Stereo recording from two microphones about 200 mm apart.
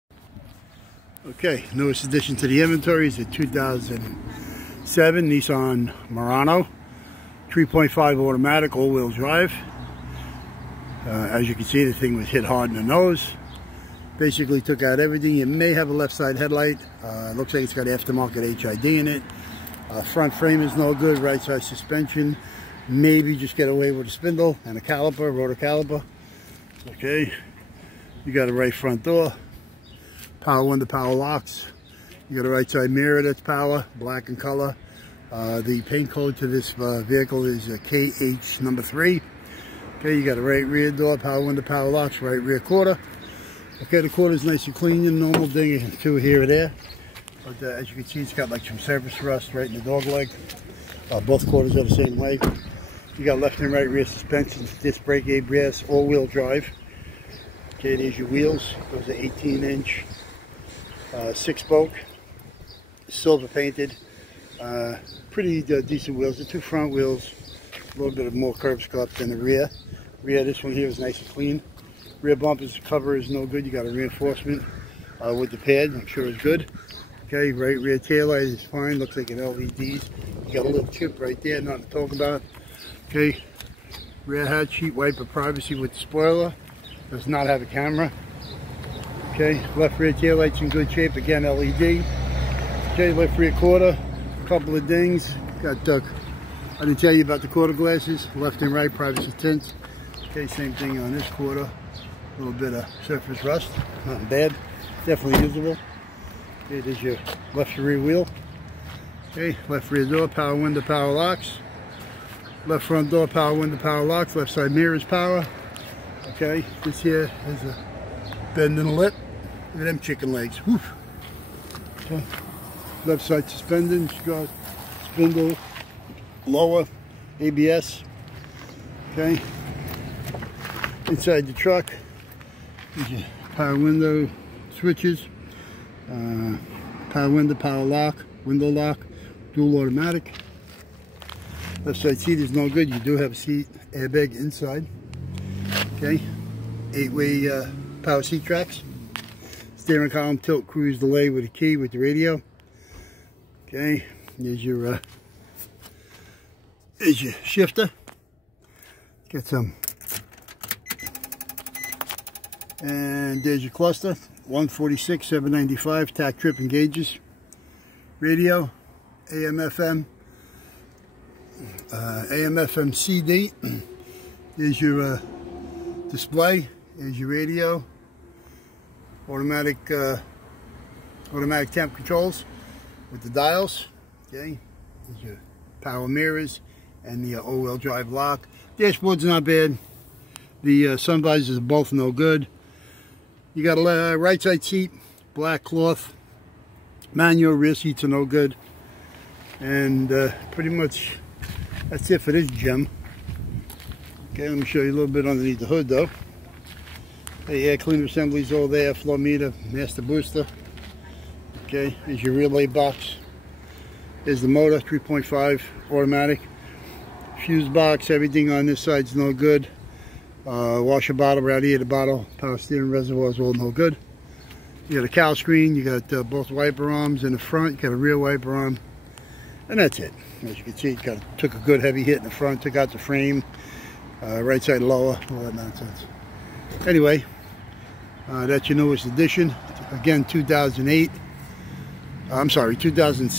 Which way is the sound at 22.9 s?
25° left (ahead or behind).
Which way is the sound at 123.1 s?
Centre (ahead or behind).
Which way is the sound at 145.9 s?
Centre (ahead or behind).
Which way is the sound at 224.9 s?
5° left (ahead or behind).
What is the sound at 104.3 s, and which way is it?
Speech, 10° left (ahead or behind).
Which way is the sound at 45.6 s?
45° left (ahead or behind).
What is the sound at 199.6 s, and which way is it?
Speech, 5° left (ahead or behind).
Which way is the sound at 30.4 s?
25° left (ahead or behind).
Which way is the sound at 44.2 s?
25° left (ahead or behind).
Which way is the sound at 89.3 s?
10° left (ahead or behind).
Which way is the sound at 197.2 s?
5° right (ahead or behind).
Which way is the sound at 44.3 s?
25° left (ahead or behind).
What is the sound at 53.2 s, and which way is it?
Speech, 5° left (ahead or behind).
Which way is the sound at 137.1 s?
5° right (ahead or behind).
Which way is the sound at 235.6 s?
20° left (ahead or behind).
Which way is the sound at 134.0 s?
5° right (ahead or behind).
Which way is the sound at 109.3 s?
Centre (ahead or behind).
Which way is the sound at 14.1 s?
25° left (ahead or behind).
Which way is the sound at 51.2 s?
25° left (ahead or behind).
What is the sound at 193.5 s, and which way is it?
A man's voice, centre (ahead or behind).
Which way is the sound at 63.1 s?
5° left (ahead or behind).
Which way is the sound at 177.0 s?
20° left (ahead or behind).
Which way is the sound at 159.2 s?
10° left (ahead or behind).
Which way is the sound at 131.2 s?
10° left (ahead or behind).